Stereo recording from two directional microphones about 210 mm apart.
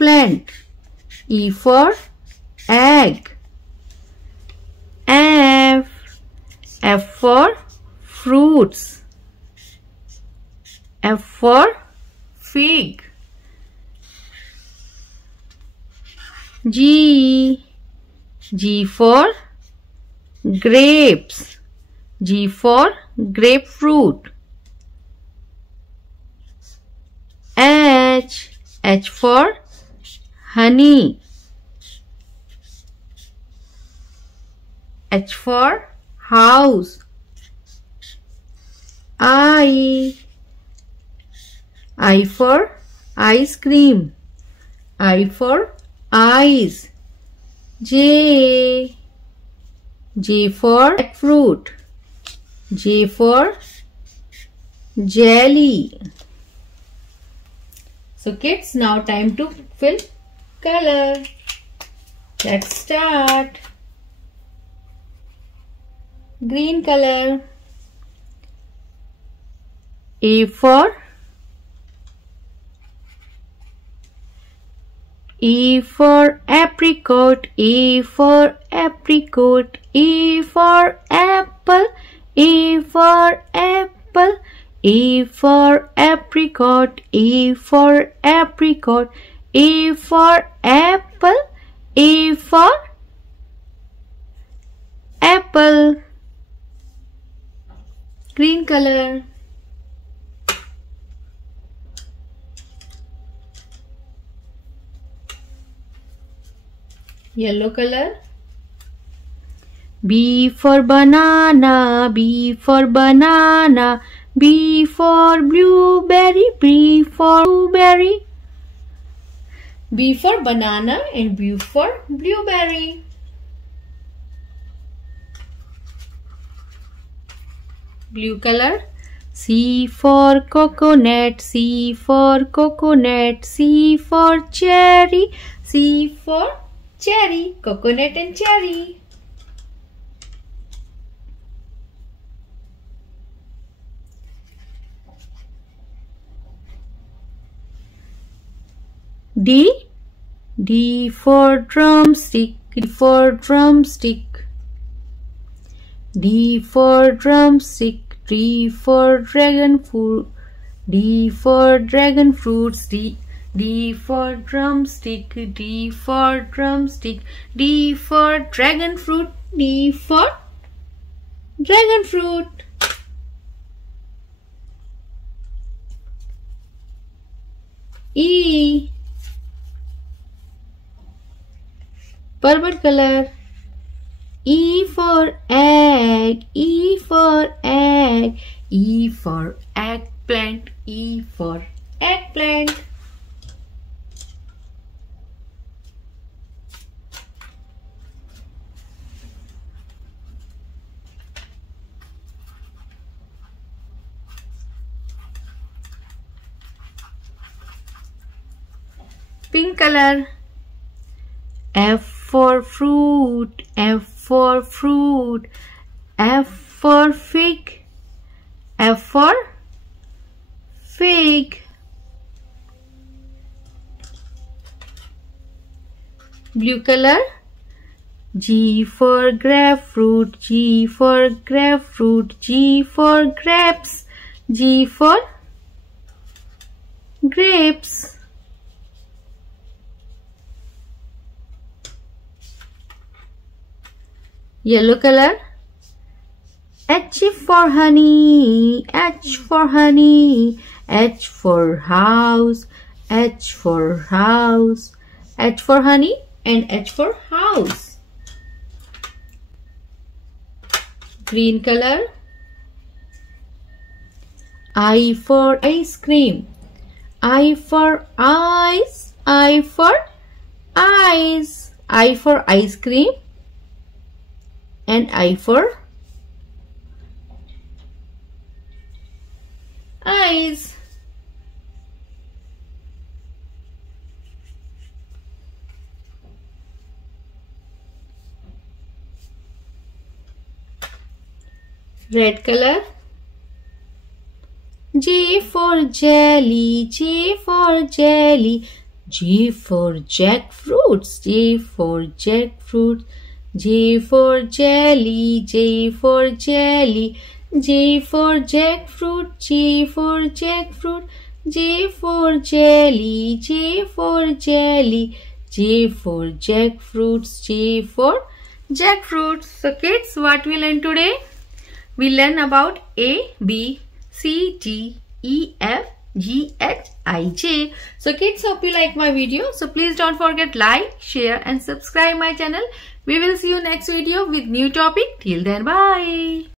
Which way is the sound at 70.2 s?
10° right (ahead or behind).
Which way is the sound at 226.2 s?
20° left (ahead or behind).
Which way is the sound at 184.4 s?
20° left (ahead or behind).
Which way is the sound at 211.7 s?
10° right (ahead or behind).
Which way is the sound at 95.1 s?
5° right (ahead or behind).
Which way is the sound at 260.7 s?
20° left (ahead or behind).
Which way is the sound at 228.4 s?
10° left (ahead or behind).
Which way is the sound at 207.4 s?
20° left (ahead or behind).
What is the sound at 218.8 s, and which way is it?
Speech, 10° right (ahead or behind).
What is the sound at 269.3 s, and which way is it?
A woman's voice, 20° left (ahead or behind).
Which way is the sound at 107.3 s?
35° left (ahead or behind).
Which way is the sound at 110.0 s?
5° right (ahead or behind).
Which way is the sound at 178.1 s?
30° left (ahead or behind).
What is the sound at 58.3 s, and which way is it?
A woman's voice, 35° left (ahead or behind).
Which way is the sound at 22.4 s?
Centre (ahead or behind).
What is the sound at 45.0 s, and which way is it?
Speech, 20° left (ahead or behind).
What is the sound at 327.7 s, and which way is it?
A woman's voice, 20° left (ahead or behind).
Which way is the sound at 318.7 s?
15° left (ahead or behind).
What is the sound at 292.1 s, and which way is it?
Female singing, 25° left (ahead or behind).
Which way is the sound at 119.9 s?
25° left (ahead or behind).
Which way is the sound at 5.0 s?
5° right (ahead or behind).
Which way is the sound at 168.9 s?
15° left (ahead or behind).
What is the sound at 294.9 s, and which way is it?
Female singing, 20° left (ahead or behind).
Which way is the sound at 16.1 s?
5° right (ahead or behind).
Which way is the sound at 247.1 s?
10° left (ahead or behind).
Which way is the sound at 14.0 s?
5° right (ahead or behind).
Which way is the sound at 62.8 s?
35° left (ahead or behind).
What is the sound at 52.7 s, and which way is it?
Speech, 20° left (ahead or behind).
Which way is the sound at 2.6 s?
15° left (ahead or behind).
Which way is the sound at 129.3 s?
Centre (ahead or behind).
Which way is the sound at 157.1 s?
15° left (ahead or behind).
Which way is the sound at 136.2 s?
30° left (ahead or behind).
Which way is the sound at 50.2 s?
15° left (ahead or behind).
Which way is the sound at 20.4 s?
5° right (ahead or behind).